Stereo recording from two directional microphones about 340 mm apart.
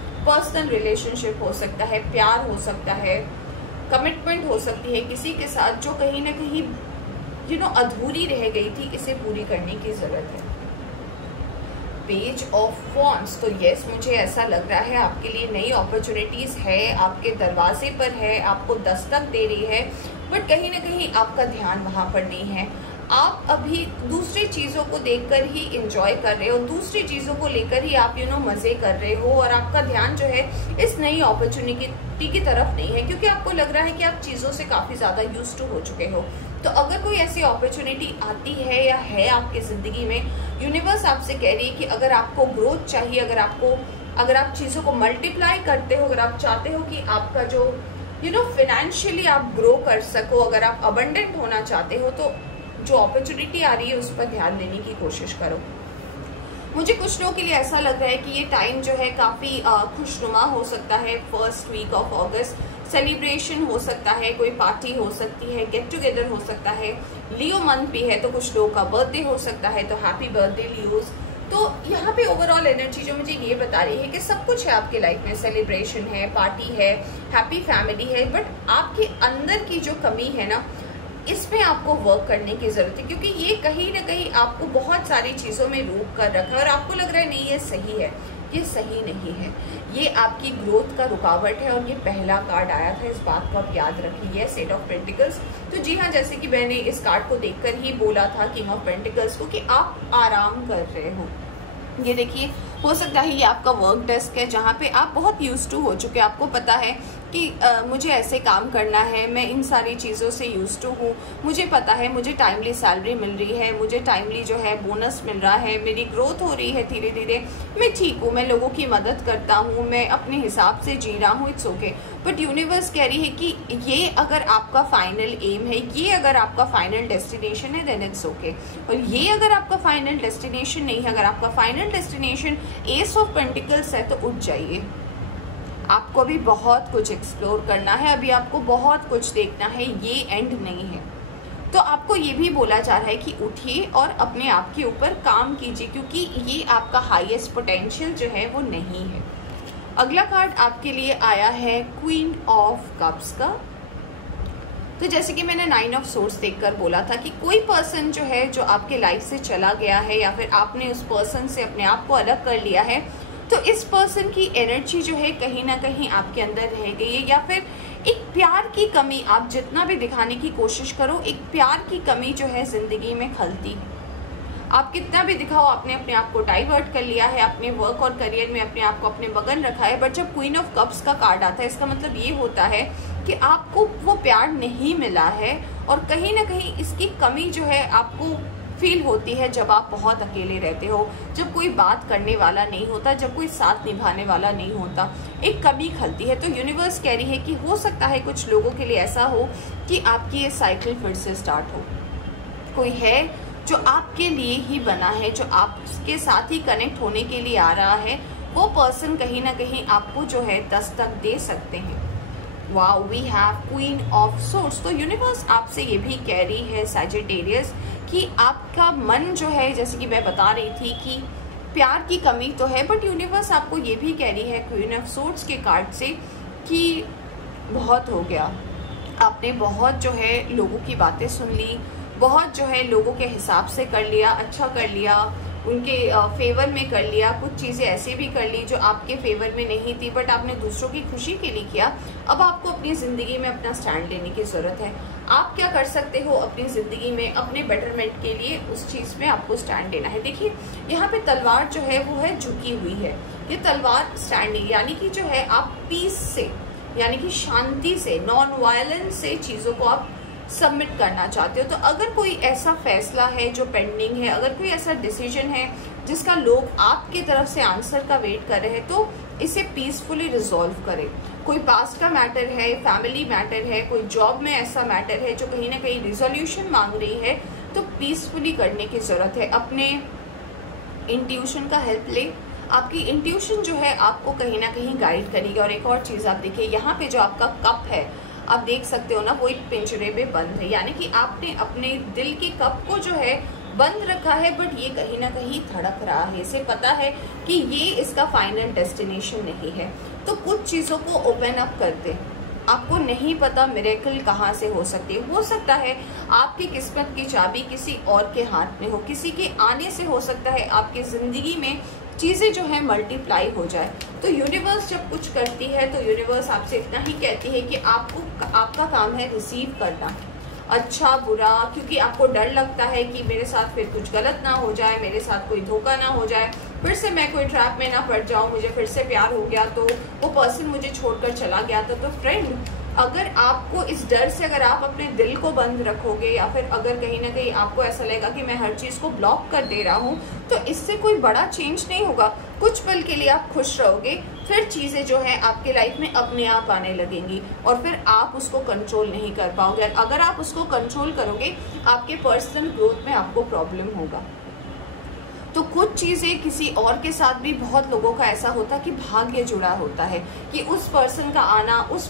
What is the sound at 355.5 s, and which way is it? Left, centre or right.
A woman's voice, left.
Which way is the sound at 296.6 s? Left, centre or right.
Centre.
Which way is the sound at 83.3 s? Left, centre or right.
Left.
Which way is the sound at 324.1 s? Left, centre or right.
Left.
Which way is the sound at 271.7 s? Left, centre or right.
Left.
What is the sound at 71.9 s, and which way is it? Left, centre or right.
A woman's voice, left.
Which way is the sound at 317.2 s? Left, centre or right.
Left.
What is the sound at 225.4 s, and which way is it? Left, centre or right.
A woman's voice, left.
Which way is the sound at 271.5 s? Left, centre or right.
Left.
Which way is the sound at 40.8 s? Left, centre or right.
Left.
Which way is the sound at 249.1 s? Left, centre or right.
Left.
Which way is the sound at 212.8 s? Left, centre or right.
Left.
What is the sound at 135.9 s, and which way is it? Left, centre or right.
A woman's voice, centre.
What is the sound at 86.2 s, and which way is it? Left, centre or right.
A woman's voice, left.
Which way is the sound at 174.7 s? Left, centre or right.
Left.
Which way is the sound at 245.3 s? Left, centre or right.
Left.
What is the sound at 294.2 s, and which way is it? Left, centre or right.
A woman's voice, centre.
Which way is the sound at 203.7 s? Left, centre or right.
Left.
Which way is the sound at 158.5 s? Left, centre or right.
Left.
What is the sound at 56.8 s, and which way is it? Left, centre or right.
A woman's voice, centre.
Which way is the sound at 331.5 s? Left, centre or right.
Left.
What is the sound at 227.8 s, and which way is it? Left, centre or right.
A woman's voice, centre.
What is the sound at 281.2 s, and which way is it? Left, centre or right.
A woman's voice, left.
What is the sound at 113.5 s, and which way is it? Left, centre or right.
A woman's voice, centre.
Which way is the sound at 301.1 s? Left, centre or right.
Centre.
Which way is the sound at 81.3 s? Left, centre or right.
Left.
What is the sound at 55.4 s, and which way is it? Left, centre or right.
A woman's voice, left.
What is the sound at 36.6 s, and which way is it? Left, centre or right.
A woman's voice, left.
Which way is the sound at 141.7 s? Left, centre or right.
Left.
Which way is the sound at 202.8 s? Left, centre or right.
Left.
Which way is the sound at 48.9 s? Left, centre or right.
Left.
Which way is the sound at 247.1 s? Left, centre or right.
Left.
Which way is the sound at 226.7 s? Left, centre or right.
Left.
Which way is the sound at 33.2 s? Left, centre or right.
Left.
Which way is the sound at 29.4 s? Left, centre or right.
Left.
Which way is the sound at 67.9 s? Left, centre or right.
Centre.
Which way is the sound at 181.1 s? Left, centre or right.
Centre.